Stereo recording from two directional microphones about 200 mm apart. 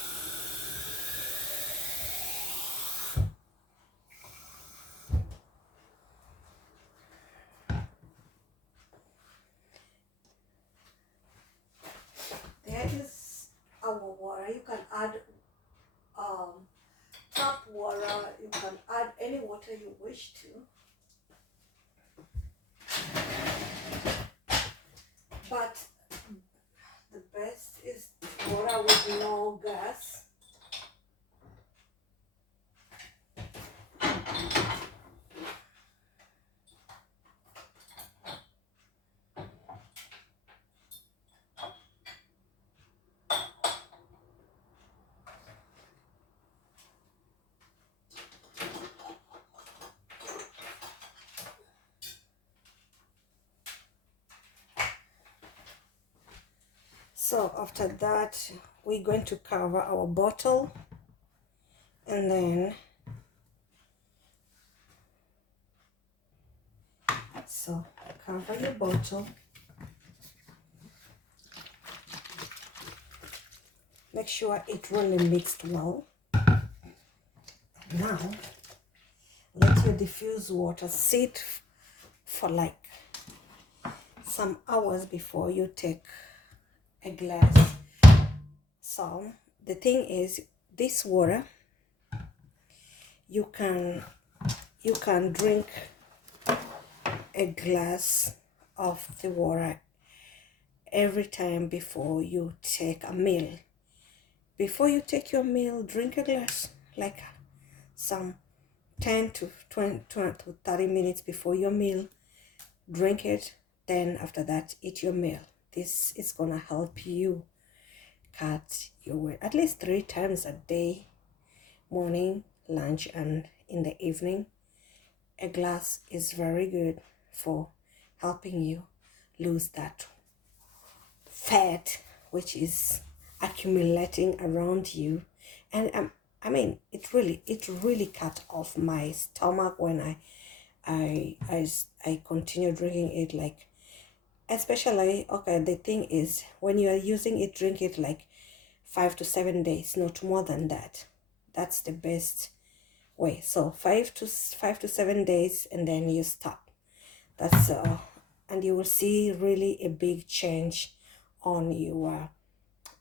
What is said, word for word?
That is our water. You can add um, tap water. You can add any water you wish to. But the best is water with no gas. So after that, we're going to cover our bottle, and then so cover your bottle. Make sure it really mixed well. Now let your diffused water sit for like some hours before you take a glass. So the thing is, this water you can you can drink a glass of the water every time before you take a meal. Before you take your meal, drink a glass, like some ten to twenty to thirty minutes before your meal. Drink it, then after that eat your meal. This is gonna help you cut your weight at least three times a day, morning, lunch, and in the evening. A glass is very good for helping you lose that fat which is accumulating around you. And um, I mean, it really it really cut off my stomach when I I I I continue drinking it, like. Especially, okay, the thing is, when you are using it, drink it like five to seven days, not more than that. That's the best way. So five to five to seven days, and then you stop. That's uh, and you will see really a big change on your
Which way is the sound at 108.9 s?
40° left (ahead or behind).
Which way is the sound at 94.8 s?
50° left (ahead or behind).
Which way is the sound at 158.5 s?
35° left (ahead or behind).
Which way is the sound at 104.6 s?
45° left (ahead or behind).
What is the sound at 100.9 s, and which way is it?
Speech, 40° left (ahead or behind).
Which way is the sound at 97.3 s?
45° left (ahead or behind).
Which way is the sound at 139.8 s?
45° left (ahead or behind).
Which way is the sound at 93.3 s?
40° left (ahead or behind).